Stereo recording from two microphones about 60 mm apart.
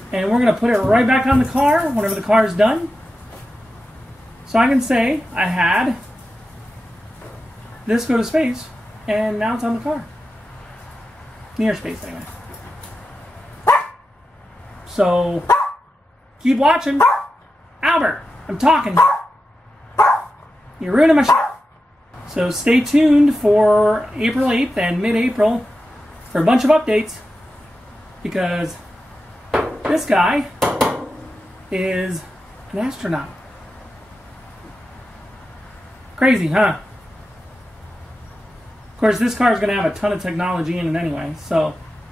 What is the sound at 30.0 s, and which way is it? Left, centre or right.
Dishes, centre.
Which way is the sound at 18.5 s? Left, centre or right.
Centre.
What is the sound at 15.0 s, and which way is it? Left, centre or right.
Speech, centre.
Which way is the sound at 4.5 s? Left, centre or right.
Centre.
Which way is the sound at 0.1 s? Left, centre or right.
Centre.